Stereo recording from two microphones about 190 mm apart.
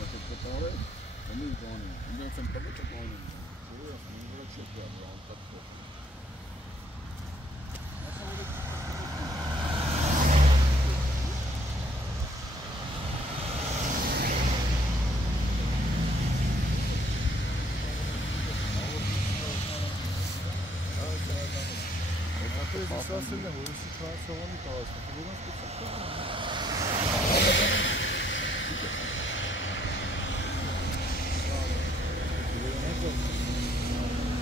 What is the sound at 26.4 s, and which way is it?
Vehicle, 25° right (ahead or behind).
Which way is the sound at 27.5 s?
85° left.